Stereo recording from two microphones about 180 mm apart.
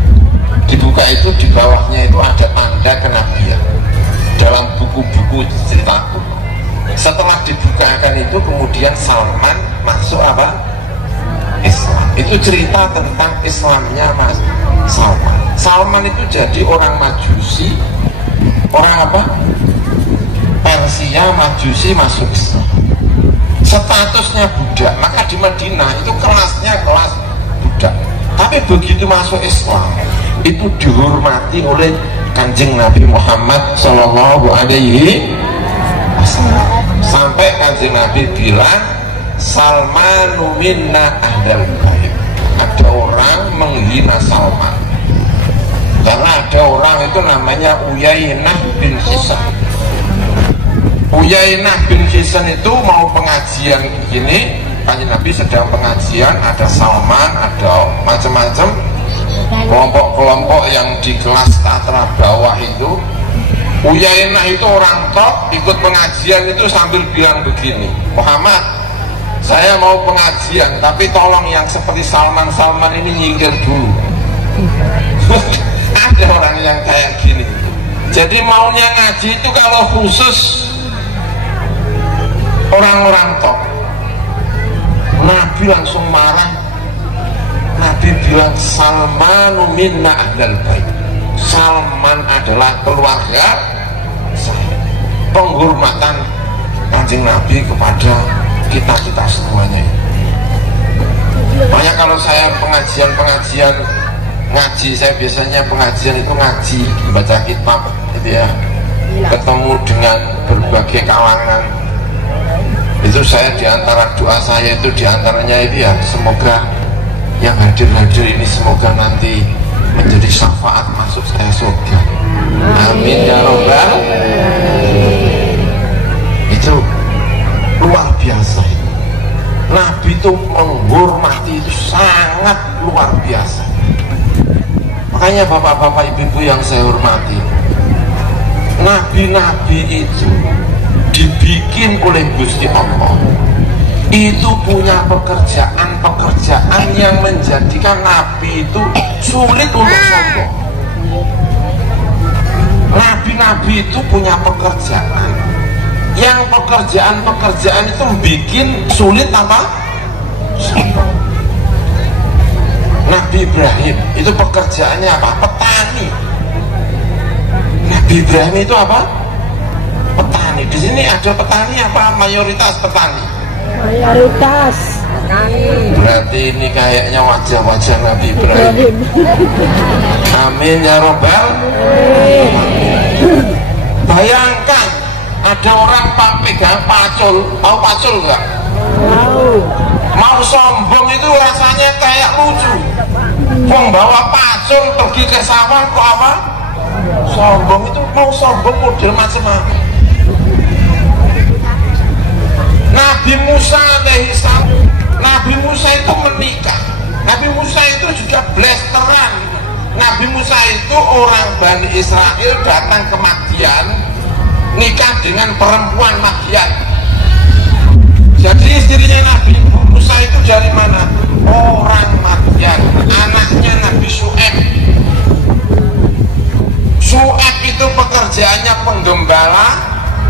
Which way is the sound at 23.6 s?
40° left (ahead or behind).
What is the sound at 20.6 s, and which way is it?
Music, 40° left (ahead or behind).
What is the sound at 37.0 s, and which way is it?
Music, 40° left (ahead or behind).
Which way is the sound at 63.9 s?
40° left (ahead or behind).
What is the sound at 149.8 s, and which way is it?
Speech, 60° right (ahead or behind).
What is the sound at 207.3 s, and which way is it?
Music, 45° left (ahead or behind).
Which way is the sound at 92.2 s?
40° left (ahead or behind).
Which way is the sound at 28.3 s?
40° left (ahead or behind).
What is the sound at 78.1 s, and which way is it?
Music, 40° left (ahead or behind).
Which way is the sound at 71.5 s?
40° left (ahead or behind).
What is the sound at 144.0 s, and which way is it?
Speech, 40° left (ahead or behind).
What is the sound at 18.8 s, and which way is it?
Speech, 45° left (ahead or behind).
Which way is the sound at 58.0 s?
40° left (ahead or behind).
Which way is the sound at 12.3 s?
45° left (ahead or behind).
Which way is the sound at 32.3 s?
40° left (ahead or behind).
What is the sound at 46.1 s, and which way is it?
Music, 45° left (ahead or behind).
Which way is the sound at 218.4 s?
40° left (ahead or behind).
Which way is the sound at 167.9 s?
40° left (ahead or behind).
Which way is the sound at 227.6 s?
45° left (ahead or behind).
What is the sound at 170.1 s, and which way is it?
Speech, 40° left (ahead or behind).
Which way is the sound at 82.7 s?
45° left (ahead or behind).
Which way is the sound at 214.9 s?
40° left (ahead or behind).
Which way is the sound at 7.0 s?
45° left (ahead or behind).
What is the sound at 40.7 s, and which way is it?
Speech, 40° left (ahead or behind).